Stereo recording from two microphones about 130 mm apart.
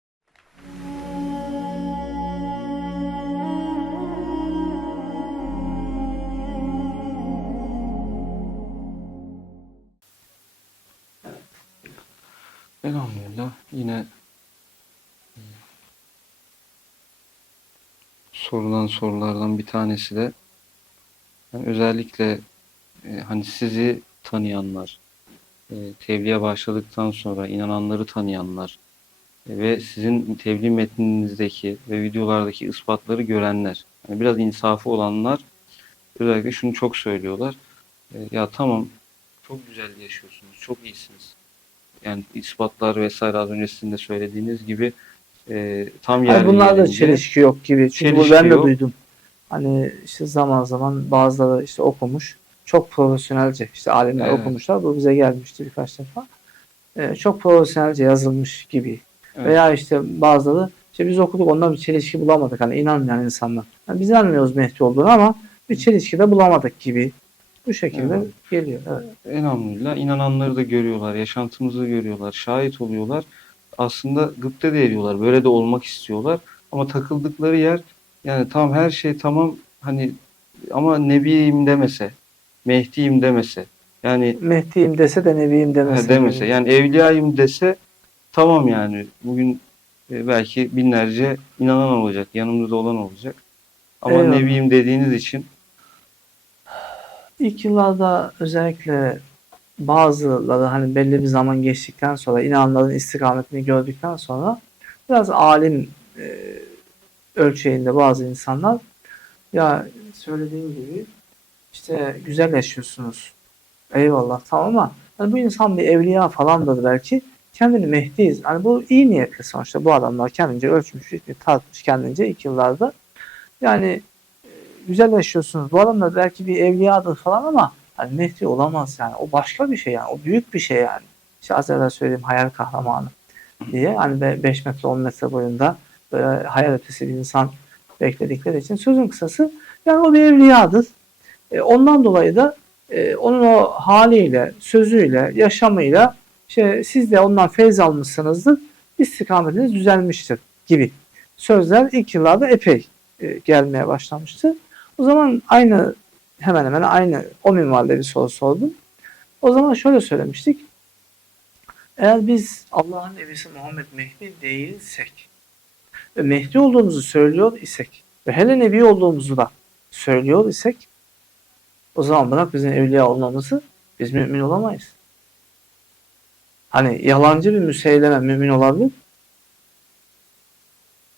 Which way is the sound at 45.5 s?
30° right (ahead or behind).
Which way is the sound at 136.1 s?
20° left (ahead or behind).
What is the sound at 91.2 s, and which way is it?
Speech, 20° right (ahead or behind).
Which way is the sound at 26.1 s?
35° right (ahead or behind).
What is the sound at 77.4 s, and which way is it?
Speech, 30° right (ahead or behind).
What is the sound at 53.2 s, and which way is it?
Speech, 35° left (ahead or behind).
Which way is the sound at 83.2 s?
30° right (ahead or behind).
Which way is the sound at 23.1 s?
25° right (ahead or behind).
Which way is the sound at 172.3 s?
20° left (ahead or behind).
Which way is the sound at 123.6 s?
30° left (ahead or behind).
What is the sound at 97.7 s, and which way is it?
Speech, 20° left (ahead or behind).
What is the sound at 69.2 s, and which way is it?
Speech, 25° right (ahead or behind).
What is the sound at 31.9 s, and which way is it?
Speech, 30° right (ahead or behind).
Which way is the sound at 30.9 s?
15° right (ahead or behind).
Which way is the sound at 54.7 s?
35° left (ahead or behind).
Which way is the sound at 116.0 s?
15° left (ahead or behind).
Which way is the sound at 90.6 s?
35° right (ahead or behind).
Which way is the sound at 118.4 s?
20° left (ahead or behind).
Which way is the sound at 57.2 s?
25° left (ahead or behind).